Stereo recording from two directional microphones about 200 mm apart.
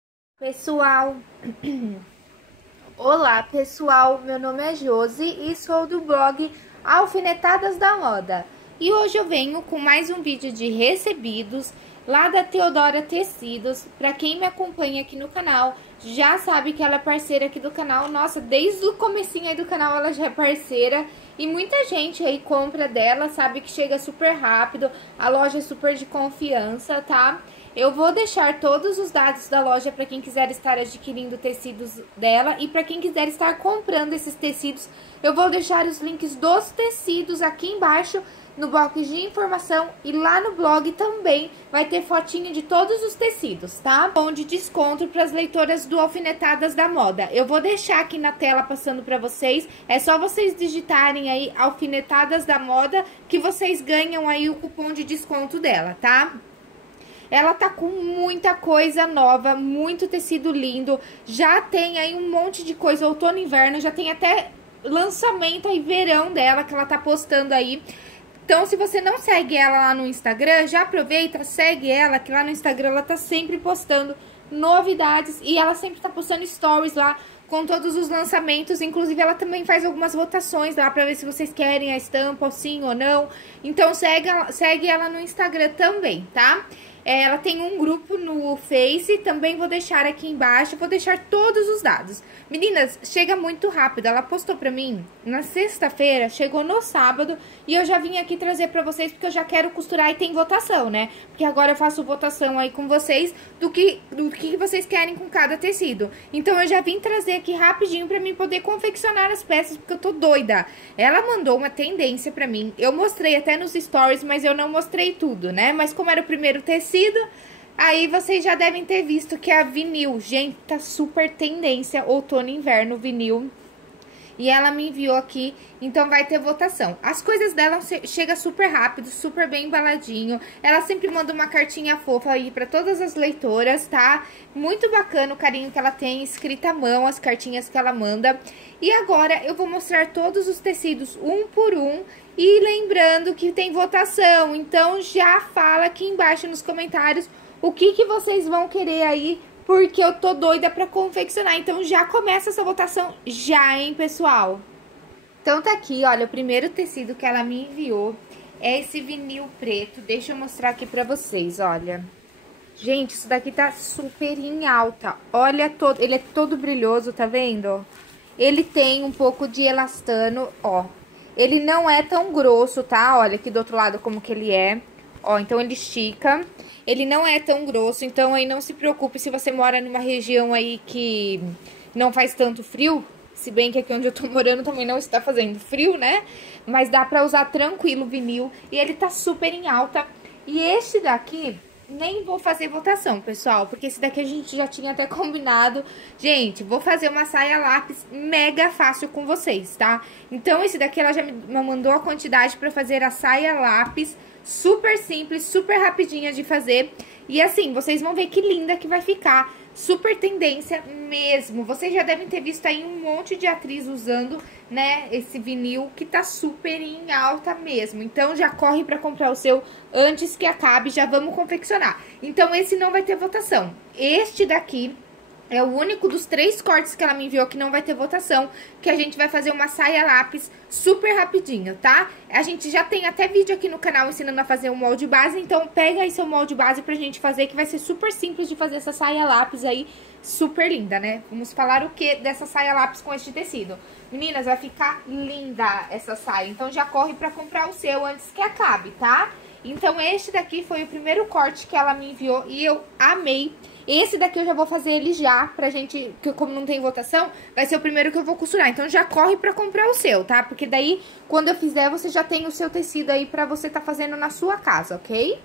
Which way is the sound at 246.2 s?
20° right (ahead or behind).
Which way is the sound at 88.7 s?
40° right (ahead or behind).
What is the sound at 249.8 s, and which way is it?
A woman's voice, 35° right (ahead or behind).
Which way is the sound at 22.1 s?
25° right (ahead or behind).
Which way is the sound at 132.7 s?
50° right (ahead or behind).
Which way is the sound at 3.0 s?
20° right (ahead or behind).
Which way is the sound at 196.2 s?
40° right (ahead or behind).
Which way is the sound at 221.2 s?
45° right (ahead or behind).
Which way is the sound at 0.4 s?
20° right (ahead or behind).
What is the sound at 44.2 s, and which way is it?
A woman's voice, 30° right (ahead or behind).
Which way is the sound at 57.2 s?
35° right (ahead or behind).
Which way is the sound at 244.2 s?
25° right (ahead or behind).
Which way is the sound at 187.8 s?
40° right (ahead or behind).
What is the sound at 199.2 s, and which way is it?
A woman's voice, 35° right (ahead or behind).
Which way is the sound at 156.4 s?
40° right (ahead or behind).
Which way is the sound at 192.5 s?
40° right (ahead or behind).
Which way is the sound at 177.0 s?
35° right (ahead or behind).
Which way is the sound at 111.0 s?
45° right (ahead or behind).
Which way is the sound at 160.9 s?
25° right (ahead or behind).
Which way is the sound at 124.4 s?
35° right (ahead or behind).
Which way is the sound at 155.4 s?
15° right (ahead or behind).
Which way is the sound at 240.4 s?
40° right (ahead or behind).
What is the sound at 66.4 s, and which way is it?
A woman's voice, 35° right (ahead or behind).